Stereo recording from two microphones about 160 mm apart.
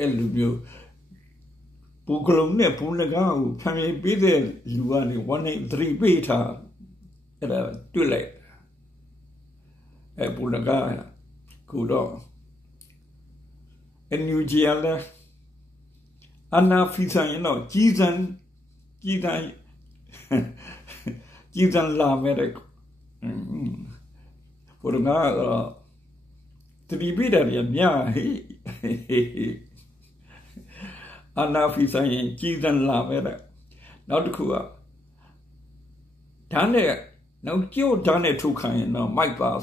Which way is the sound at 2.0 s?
15° left (ahead or behind).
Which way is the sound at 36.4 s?
10° left (ahead or behind).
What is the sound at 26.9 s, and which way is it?
Speech, 15° left (ahead or behind).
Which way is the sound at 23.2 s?
10° left (ahead or behind).